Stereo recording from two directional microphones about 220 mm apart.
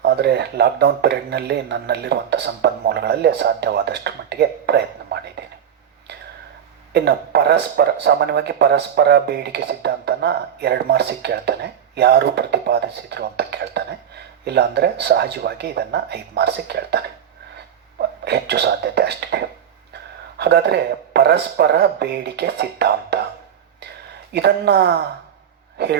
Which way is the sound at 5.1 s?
50° right (ahead or behind).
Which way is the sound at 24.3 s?
50° right (ahead or behind).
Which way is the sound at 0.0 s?
50° right (ahead or behind).